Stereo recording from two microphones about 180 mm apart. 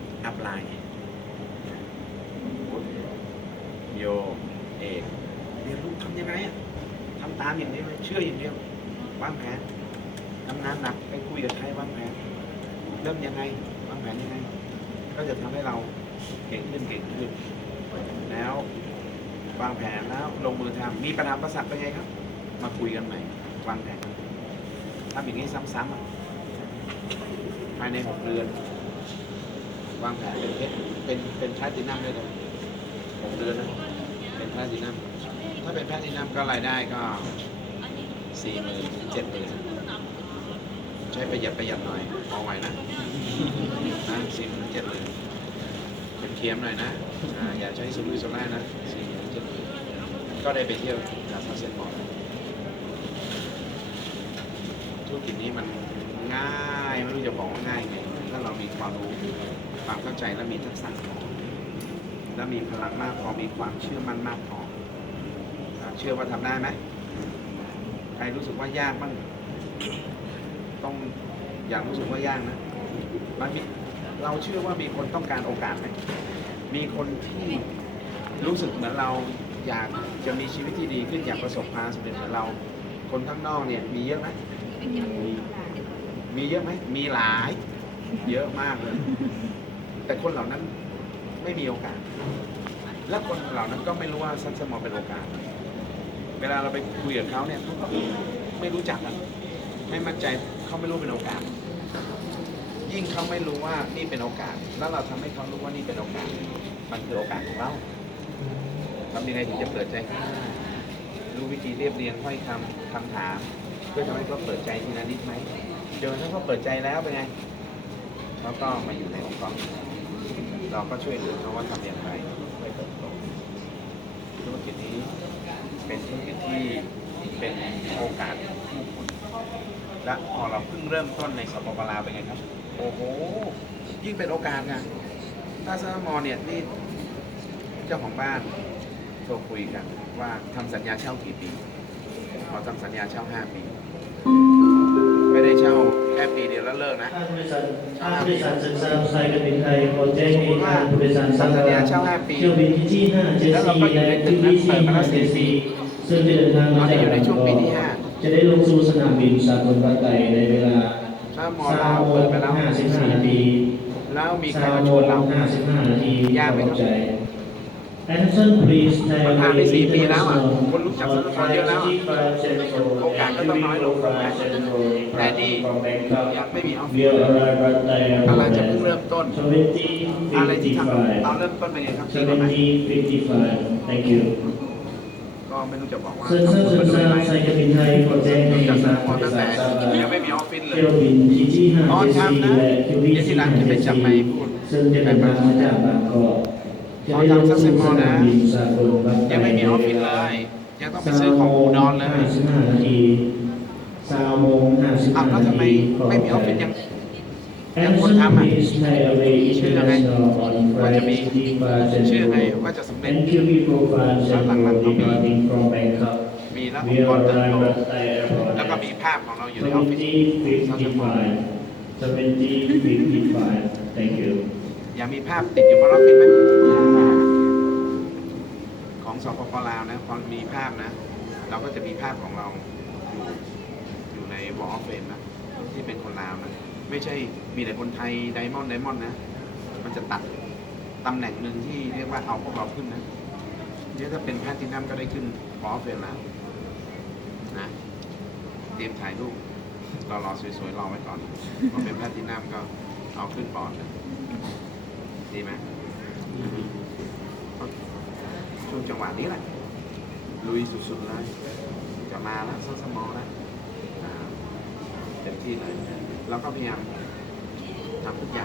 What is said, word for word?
อัพไลน์พุทโยเอกเรียนรู้ทำยังไงอ่ะทำตามอย่างนี้เชื่ออย่างเดียววางแผนทำงานหนักไปคุยกับใครวางแผนเริ่มยังไงวางแผนยังไงก็จะทำให้เราเก่งขึ้นเก่งขึ้นแล้ววางแผนแล้วลงมือทำมีปัญหาประสาทเป็นไงครับมาคุยกันใหม่วางแผนทำอย่างนี้ซ้ำๆภายในหกเดือนวางแผนเป็นเป็นเป็นแพลตินัมได้เลยหกเดือนนะเป็นแพลตินัมถ้าเป็นแพลตินัมก็รายได้ก็สี่หมื่นถึงเจ็ดหมื่นใช้ประหยัดประหยัดหน่อยมองไว้นะนะสี่หมื่นเจ็ดหมื่นเป็นเคียมหน่อยนะอย่าใช้สุรุ่ยสุร่ายนะสี่หมื่นเจ็ดหมื่นก็ได้ไปเที่ยวกับพาเซนบอร์ดธุรกิจนี้มันง่ายไม่รู้จะบอกว่าง่ายไงถ้าเรามีความรู้ความเข้าใจและมีทักษะพอและมีพลังมากพอมีความเชื่อมั่นมากพอเชื่อว่าทำได้ไหมใครรู้สึกว่ายากบ้างต้องอย่ารู้สึกว่ายากนะมันมีเราเชื่อว่ามีคนต้องการโอกาสไหมมีคนที่รู้สึกเหมือนเราอยากจะมีชีวิตที่ดีขึ้นอยากประสบความสำเร็จเหมือนเราคนข้างนอกเนี่ยมีเยอะไหมมีเยอะไหมมีหลายเยอะมากเลยแต่คนเหล่านั้นไม่มีโอกาสและคนเหล่านั้นก็ไม่รู้ว่าซันสมอลเป็นโอกาสเวลาเราไปคุยกับเขาเนี่ยเขาก็ไม่รู้จักกันไม่มั่นใจเขาไม่รู้เป็นโอกาสยิ่งเขาไม่รู้ว่านี่เป็นโอกาสแล้วเราทำให้เขารู้ว่านี่เป็นโอกาสมันคือโอกาสของเราทำยังไงถึงจะเปิดใจรู้วิธีเรียบเรียงค่อยคำคำถามเพื่อทำให้เขาเปิดใจทีละนิดไหมจนถ้าเขาเปิดใจแล้วเป็นไงเขาก็มาอยู่ในองค์กรเราก็ช่วยเหลือเขาว่าทำอย่างไรไม่เติบโตธุรกิจนี้เป็นธุรกิจที่เป็นโอกาสผู้คนและพอเราเพิ่งเริ่มต้นในสปป.ลาวเป็นไงครับโอ้โหยิ่งเป็นโอกาสนะถ้าซันมอเนี่ยนี่เจ้าของบ้านโทรคุยกันว่าทำสัญญาเช่ากี่ปีขอทำสัญญาเช่าห้าปีไม่ได้เช่าแค่ปีเดียวแล้วเลิกนะสมมติว่าทำสัญญาเช่าห้าปีแล้วเราก็อยู่ในตึกนั้นเปิดมาแล้วสี่ปีเราจะอยู่ในช่วงปีที่ห้าจะได้ลงสู่สนามบินสากลปัตไตในเวลาถ้ามอลาวเปิดไปแล้วห้าสิบห้านาทีแล้วมีใครมาชวนเราห้าสิบห้านาทียากไหมครับมันผ่านไปสี่ปีแล้วอ่ะคนรู้จักซันมอลเยอะแล้วโอกาสก็ต้องน้อยลงแต่ดียังไม่มีออฟฟิศอะไรจะเพิ่งเริ่มต้นอะไรที่ทำตอนเริ่มต้นเป็นไงครับดีไหมก็ไม่รู้จะบอกว่าต้องพูดไปด้วยไหมจากซันมอลตั้งแต่ยังไม่มีออฟฟิศเลยตอนทำนะเดี๋ยวทีหลังจะไปจับไมค์พูดแต่มาตอนทำซันมอลนะยังไม่มีออฟฟิศเลยยังต้องไปซื้อของอูดอนเลยอ่ะแล้วทำไมไม่มีออฟฟิศยังยังคนทำอ่ะชื่ออะไรว่าจะมีชื่ออะไรว่าจะสำเร็จแล้วหลังๆก็มีมีแล้วองค์กรเติบโตแล้วก็มีภาพของเราอยู่ในออฟฟิศซันมอลอยากมีภาพติดอยู่บนออฟฟิศไหมของสปป.ลาวนะพอมีภาพนะเราก็จะมีภาพของเราอยู่อยู่ในวอลออฟเฟรมนะที่เป็นคนลาวนะไม่ใช่มีแต่คนไทยไดมอนด์ไดมอนด์นะมันจะตัดตำแหน่งหนึ่งที่เรียกว่าเอาพวกเราขึ้นนะเนี่ยถ้าเป็นแพลตินัมก็ได้ขึ้นวอลออฟเฟรมแล้วนะเตรียมถ่ายรูปรอรอสวยๆรอไว้ก่อนพอเป็นแพลตินัมก็เอาขึ้นบอร์ดดีไหมช่วงจังหวะนี้แหละลุยสุดๆเลยจะมาแล้วซันสมอลแล้วเต็มที่เลยแล้วก็พยายามทำทุกอย่าง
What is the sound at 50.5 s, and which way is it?
Speech, 20° left (ahead or behind).